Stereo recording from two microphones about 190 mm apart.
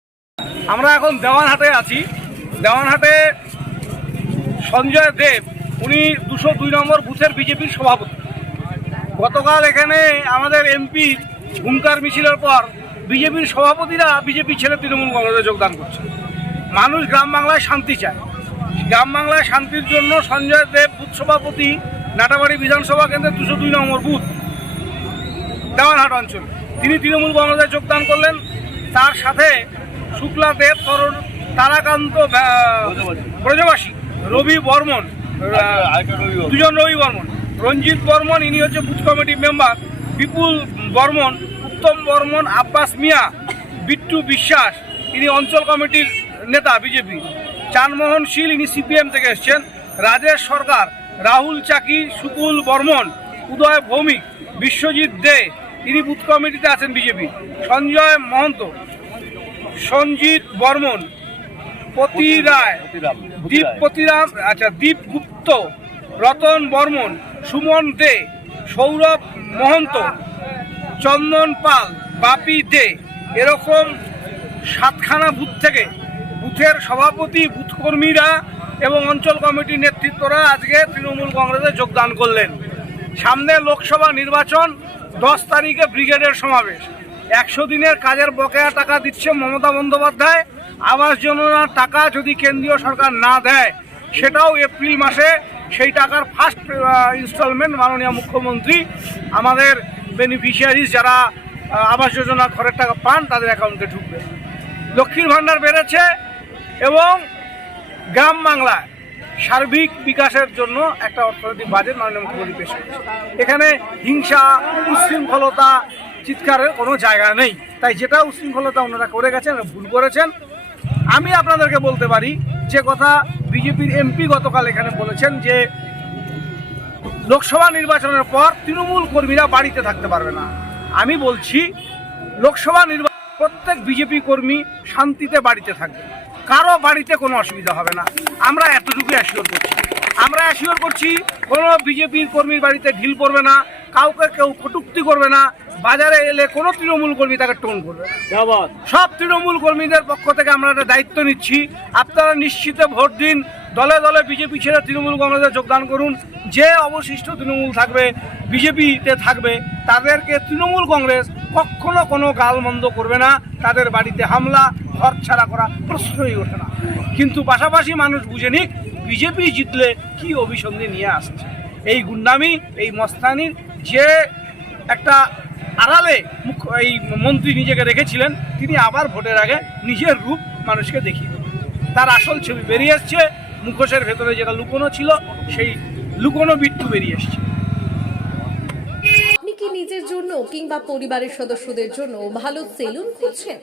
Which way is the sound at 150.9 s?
10° right (ahead or behind).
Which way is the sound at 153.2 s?
15° right (ahead or behind).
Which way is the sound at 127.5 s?
Centre (ahead or behind).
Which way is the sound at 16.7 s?
5° left (ahead or behind).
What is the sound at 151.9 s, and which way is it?
Speech, centre (ahead or behind).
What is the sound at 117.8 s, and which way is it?
A man's voice, centre (ahead or behind).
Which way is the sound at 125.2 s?
15° right (ahead or behind).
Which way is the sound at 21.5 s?
10° left (ahead or behind).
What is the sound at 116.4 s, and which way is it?
Speech, 15° right (ahead or behind).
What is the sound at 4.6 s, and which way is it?
Speech, 5° left (ahead or behind).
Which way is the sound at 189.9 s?
Centre (ahead or behind).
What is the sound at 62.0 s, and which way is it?
A man's voice, 10° left (ahead or behind).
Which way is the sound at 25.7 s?
5° left (ahead or behind).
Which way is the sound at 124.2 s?
5° left (ahead or behind).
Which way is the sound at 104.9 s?
5° left (ahead or behind).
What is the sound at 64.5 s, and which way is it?
Speech, 5° left (ahead or behind).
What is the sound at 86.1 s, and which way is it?
A man's voice, 5° left (ahead or behind).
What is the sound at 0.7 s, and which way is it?
Speech, 5° left (ahead or behind).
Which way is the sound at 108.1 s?
5° left (ahead or behind).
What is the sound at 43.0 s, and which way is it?
A man's voice, 5° left (ahead or behind).